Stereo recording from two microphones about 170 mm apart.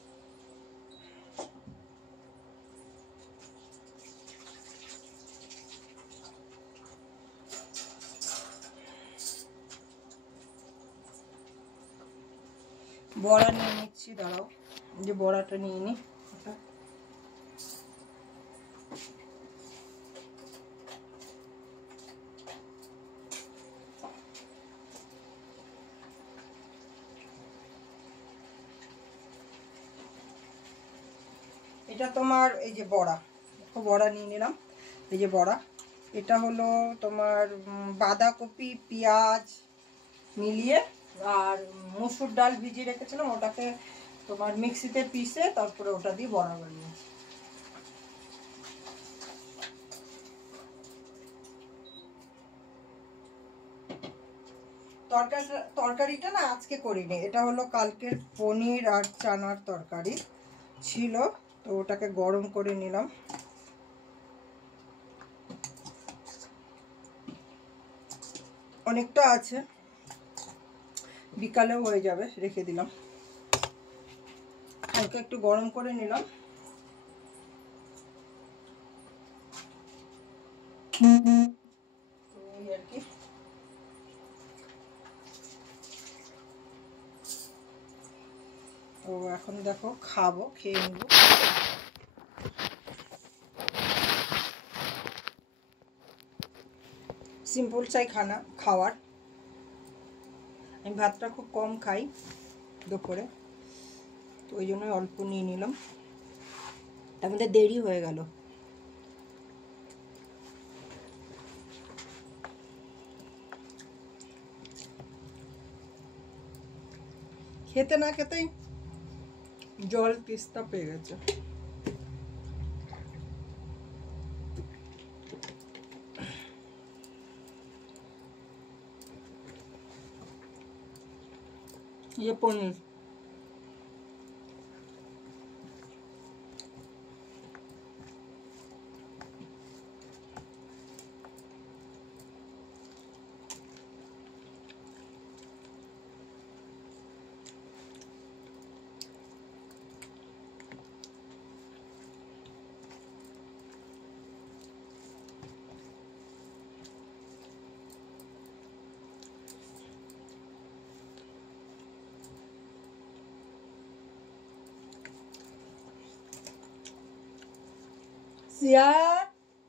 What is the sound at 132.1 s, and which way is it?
Speech, 40° right (ahead or behind).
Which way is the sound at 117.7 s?
45° right (ahead or behind).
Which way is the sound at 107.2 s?
40° right (ahead or behind).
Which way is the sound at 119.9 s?
45° right (ahead or behind).